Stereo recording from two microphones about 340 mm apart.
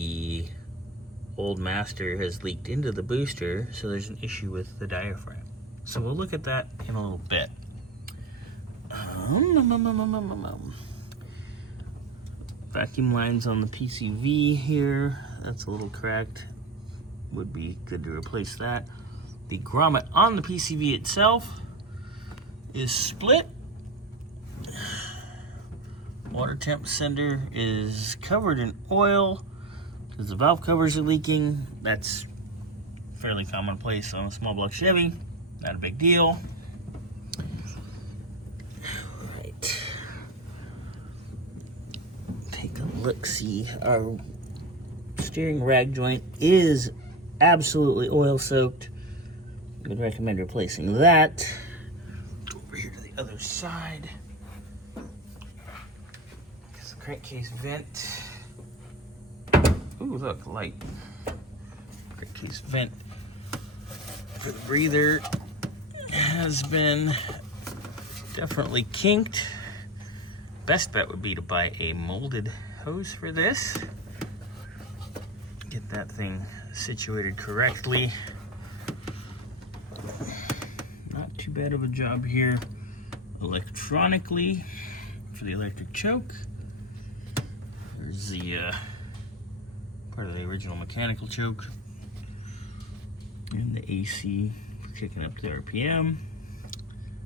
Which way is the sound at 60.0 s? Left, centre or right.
Centre.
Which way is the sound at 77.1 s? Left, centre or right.
Centre.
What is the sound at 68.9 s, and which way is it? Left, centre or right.
Speech, centre.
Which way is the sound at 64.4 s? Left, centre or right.
Centre.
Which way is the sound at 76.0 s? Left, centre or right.
Centre.